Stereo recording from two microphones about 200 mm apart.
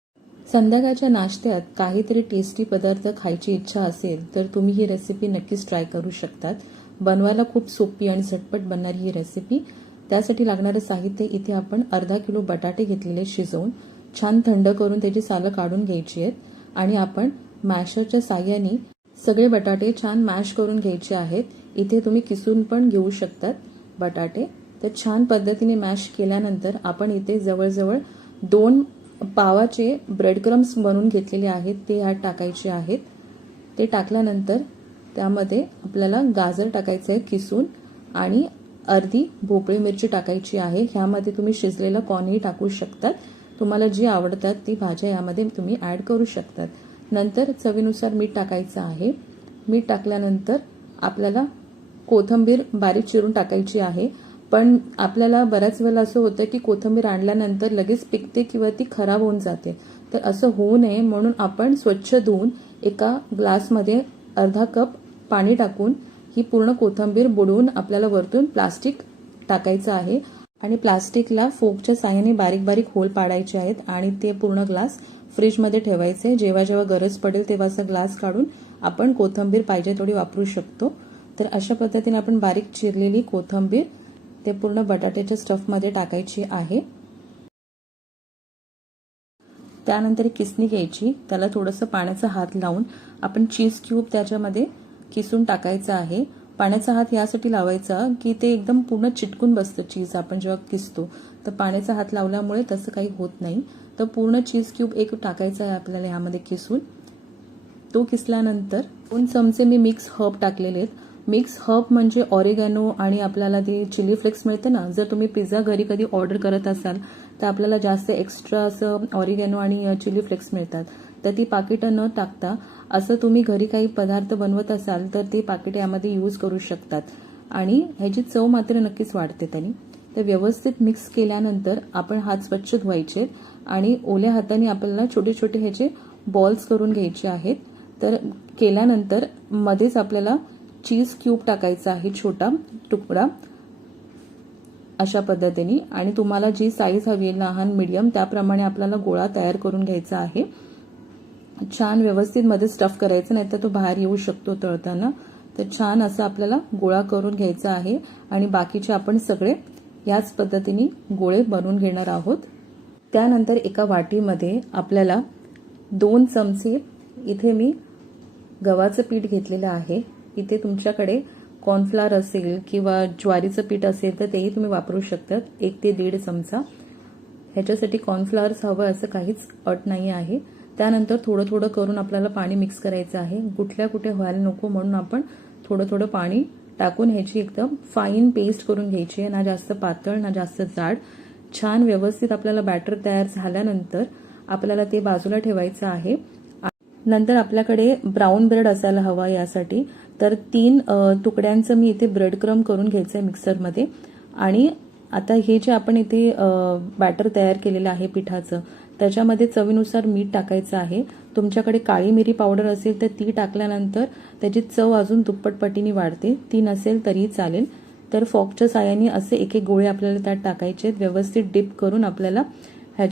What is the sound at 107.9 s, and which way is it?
A woman's voice, 15° right (ahead or behind).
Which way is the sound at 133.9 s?
15° right (ahead or behind).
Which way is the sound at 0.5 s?
20° right (ahead or behind).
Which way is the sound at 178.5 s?
10° right (ahead or behind).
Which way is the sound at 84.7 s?
20° right (ahead or behind).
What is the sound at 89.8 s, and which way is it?
A woman's voice, 20° right (ahead or behind).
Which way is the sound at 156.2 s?
15° right (ahead or behind).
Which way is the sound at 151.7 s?
15° right (ahead or behind).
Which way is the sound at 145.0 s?
15° right (ahead or behind).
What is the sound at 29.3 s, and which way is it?
A woman's voice, 20° right (ahead or behind).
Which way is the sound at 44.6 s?
20° right (ahead or behind).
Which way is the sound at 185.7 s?
10° right (ahead or behind).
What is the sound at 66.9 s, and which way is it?
A woman's voice, 20° right (ahead or behind).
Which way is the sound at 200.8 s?
10° right (ahead or behind).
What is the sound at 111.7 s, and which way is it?
A woman's voice, 15° right (ahead or behind).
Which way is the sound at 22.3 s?
20° right (ahead or behind).